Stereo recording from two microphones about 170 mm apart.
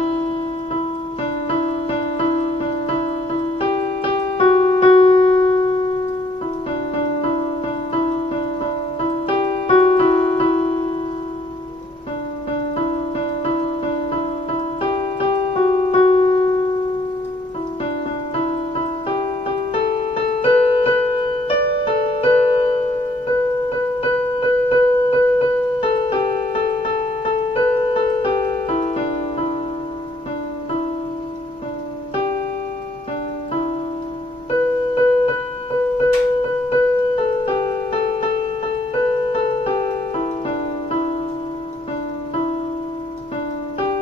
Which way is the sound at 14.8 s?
30° left (ahead or behind).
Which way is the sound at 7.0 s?
35° left (ahead or behind).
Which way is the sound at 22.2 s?
30° left (ahead or behind).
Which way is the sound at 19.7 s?
35° left (ahead or behind).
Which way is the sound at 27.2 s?
30° left (ahead or behind).